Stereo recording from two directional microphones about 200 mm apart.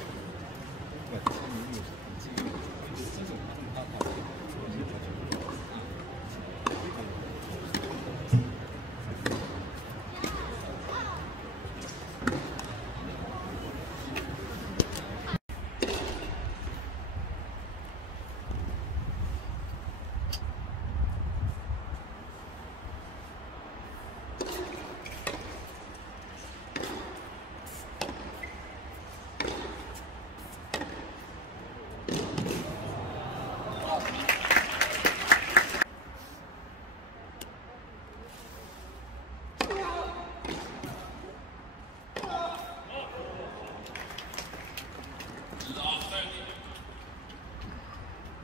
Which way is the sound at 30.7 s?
Centre (ahead or behind).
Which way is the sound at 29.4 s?
50° left (ahead or behind).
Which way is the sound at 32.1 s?
45° left (ahead or behind).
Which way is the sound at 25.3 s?
10° left (ahead or behind).